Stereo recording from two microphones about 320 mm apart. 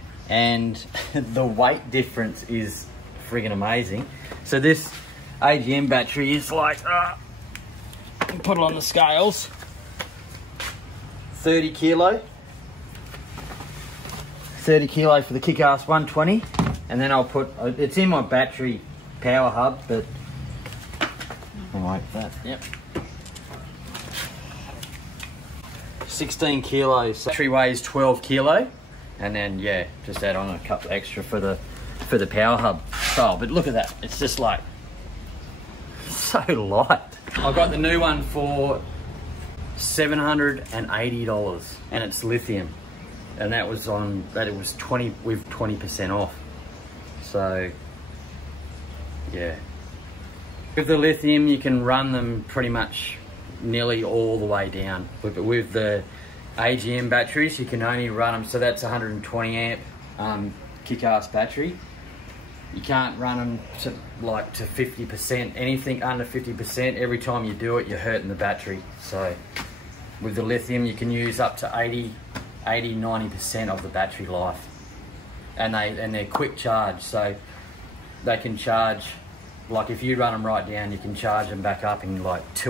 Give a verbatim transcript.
and the weight difference is friggin' amazing. So this A G M battery is like, uh, put it on the scales, thirty kilo. thirty kilo for the Kick-Ass one twenty, and then I'll put, it's in my battery power hub, but like that, yep. sixteen kilos, battery weighs twelve kilo, and then yeah, just add on a couple extra for the for the power hub. Oh, but look at that, it's just like so light. I got the new one for seven hundred eighty dollars, and it's lithium. And that was on, that it was twenty, with twenty percent off. So, yeah. With the lithium, you can run them pretty much nearly all the way down. With, with the A G M batteries, you can only run them, so that's one hundred twenty amp um, Kick-Ass battery. You can't run them to like to fifty percent, anything under fifty percent. Every time you do it, you're hurting the battery. So, with the lithium, you can use up to eighty, ninety percent of the battery life, and they and they're quick charge, so they can charge, like if you run them right down, you can charge them back up in like two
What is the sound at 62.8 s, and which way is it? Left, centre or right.
Speech, centre.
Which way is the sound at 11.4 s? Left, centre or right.
Centre.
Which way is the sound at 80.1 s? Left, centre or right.
Centre.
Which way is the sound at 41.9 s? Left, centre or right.
Centre.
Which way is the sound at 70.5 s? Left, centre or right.
Centre.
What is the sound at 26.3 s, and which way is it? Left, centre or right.
Speech, centre.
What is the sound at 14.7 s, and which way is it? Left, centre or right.
Speech, centre.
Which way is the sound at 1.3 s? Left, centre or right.
Centre.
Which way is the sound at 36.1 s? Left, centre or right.
Centre.